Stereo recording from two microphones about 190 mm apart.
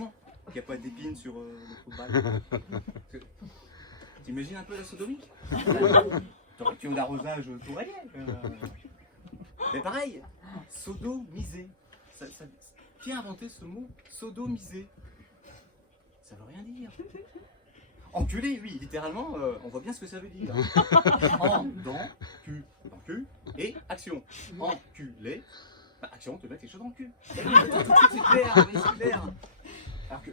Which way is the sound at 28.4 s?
20° left (ahead or behind).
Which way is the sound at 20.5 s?
20° left (ahead or behind).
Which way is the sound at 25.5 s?
20° left (ahead or behind).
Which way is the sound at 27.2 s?
40° left (ahead or behind).